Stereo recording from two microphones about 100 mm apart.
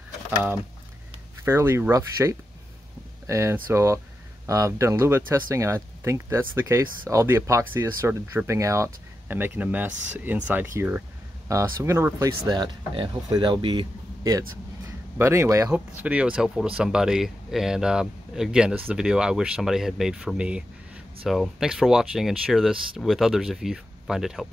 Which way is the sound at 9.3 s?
20° right (ahead or behind).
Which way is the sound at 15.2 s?
30° right (ahead or behind).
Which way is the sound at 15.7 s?
15° right (ahead or behind).